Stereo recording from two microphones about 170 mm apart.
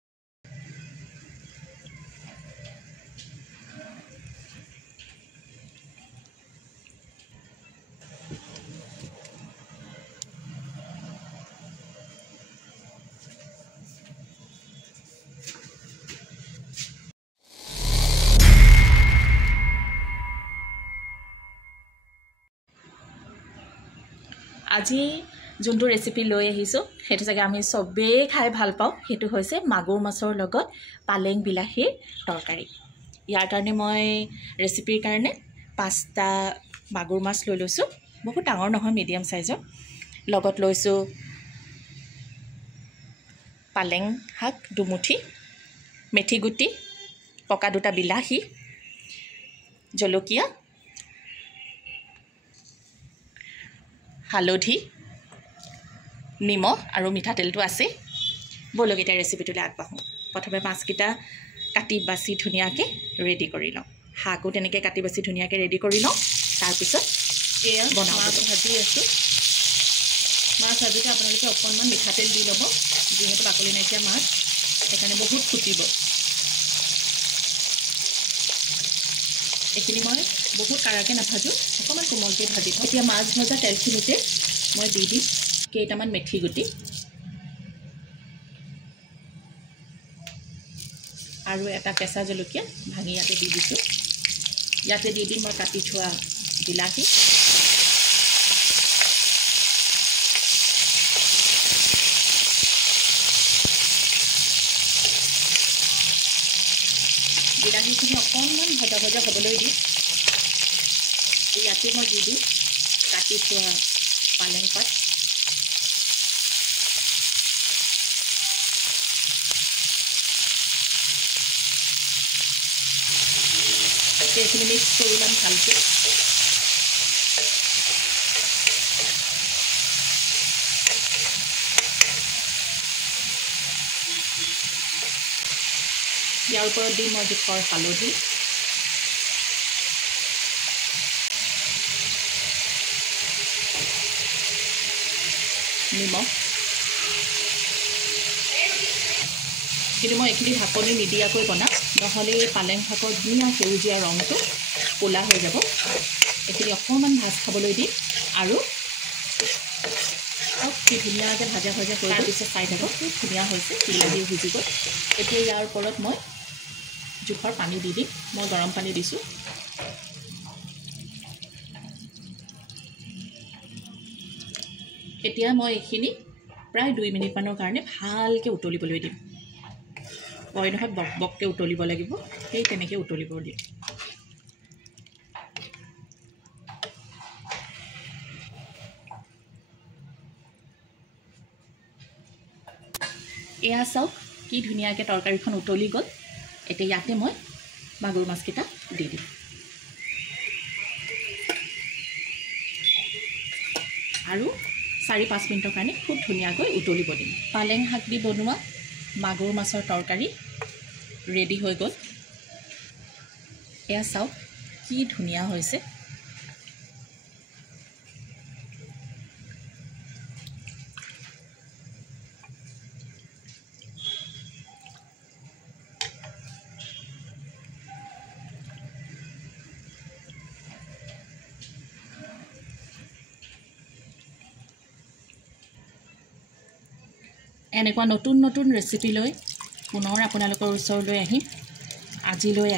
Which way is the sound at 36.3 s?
10° left (ahead or behind).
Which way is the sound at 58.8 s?
20° left (ahead or behind).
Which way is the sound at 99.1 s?
20° left (ahead or behind).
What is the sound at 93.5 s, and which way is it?
Water, 20° left (ahead or behind).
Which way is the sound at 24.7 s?
30° left (ahead or behind).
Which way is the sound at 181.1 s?
45° right (ahead or behind).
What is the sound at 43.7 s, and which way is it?
Speech, centre (ahead or behind).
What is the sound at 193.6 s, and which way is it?
Speech, 45° right (ahead or behind).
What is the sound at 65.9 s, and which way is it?
Speech, centre (ahead or behind).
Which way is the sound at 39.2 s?
15° left (ahead or behind).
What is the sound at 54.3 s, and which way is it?
Speech, 30° left (ahead or behind).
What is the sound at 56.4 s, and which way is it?
Speech, 25° left (ahead or behind).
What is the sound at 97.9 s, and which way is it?
Sizzle, 20° left (ahead or behind).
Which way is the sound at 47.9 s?
Centre (ahead or behind).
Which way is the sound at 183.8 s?
20° left (ahead or behind).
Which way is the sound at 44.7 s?
Centre (ahead or behind).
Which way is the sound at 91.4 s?
45° right (ahead or behind).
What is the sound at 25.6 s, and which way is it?
A woman's voice, 30° left (ahead or behind).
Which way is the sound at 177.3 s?
50° right (ahead or behind).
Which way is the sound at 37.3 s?
25° left (ahead or behind).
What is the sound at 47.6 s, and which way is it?
Speech, 25° left (ahead or behind).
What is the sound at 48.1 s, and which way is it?
Speech, 25° left (ahead or behind).